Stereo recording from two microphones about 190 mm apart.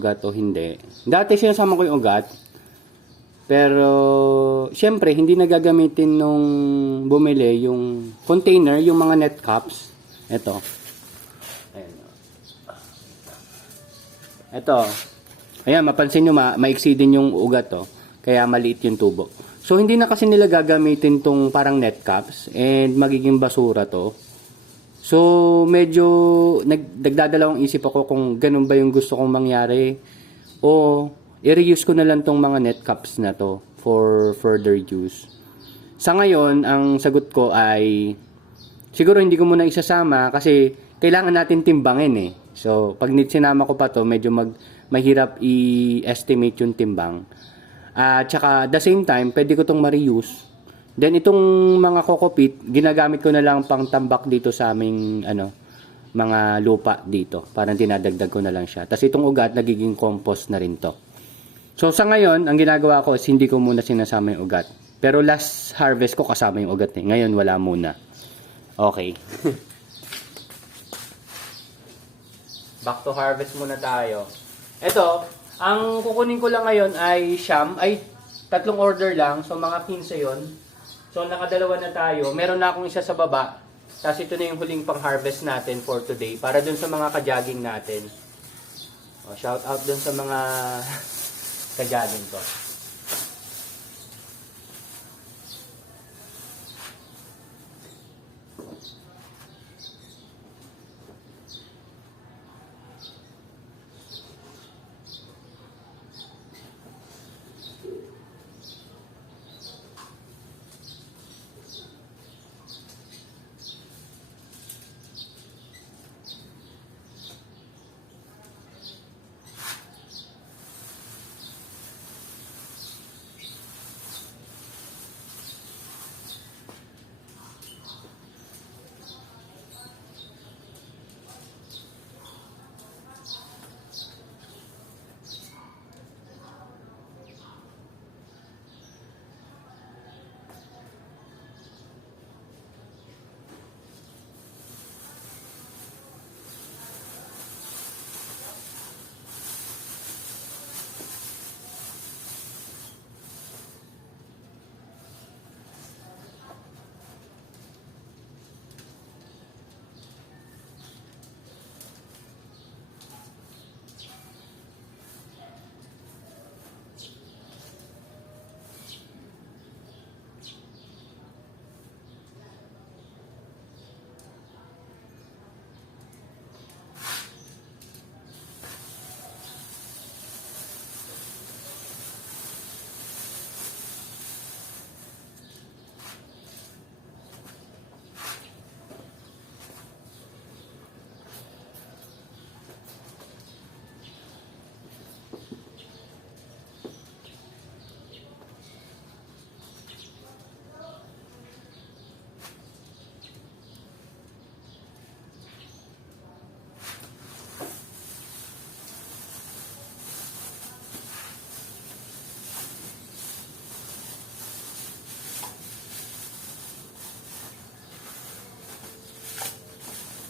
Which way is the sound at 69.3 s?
20° right (ahead or behind).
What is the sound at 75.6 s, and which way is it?
Speech, centre (ahead or behind).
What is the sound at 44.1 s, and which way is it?
Speech, 45° right (ahead or behind).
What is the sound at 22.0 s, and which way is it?
Speech, 45° right (ahead or behind).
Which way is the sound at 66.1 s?
50° right (ahead or behind).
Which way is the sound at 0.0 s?
40° right (ahead or behind).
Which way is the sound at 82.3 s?
5° left (ahead or behind).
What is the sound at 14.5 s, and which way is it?
Speech, 10° right (ahead or behind).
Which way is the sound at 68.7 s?
35° right (ahead or behind).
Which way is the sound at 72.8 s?
5° left (ahead or behind).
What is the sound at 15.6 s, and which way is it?
Speech, 50° right (ahead or behind).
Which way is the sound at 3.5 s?
40° right (ahead or behind).